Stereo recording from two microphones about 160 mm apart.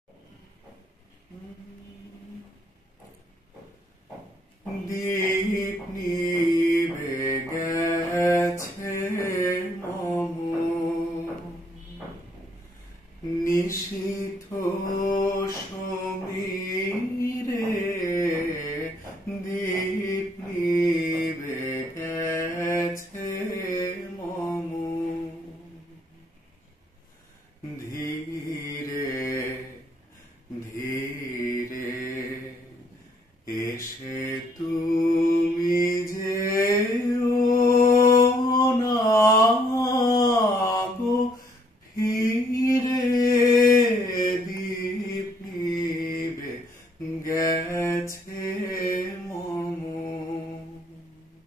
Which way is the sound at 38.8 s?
20° left (ahead or behind).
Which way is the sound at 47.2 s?
20° left (ahead or behind).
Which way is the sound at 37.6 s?
20° left (ahead or behind).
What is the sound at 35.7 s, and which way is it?
Mantra, 20° left (ahead or behind).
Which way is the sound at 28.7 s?
20° left (ahead or behind).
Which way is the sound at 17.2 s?
20° left (ahead or behind).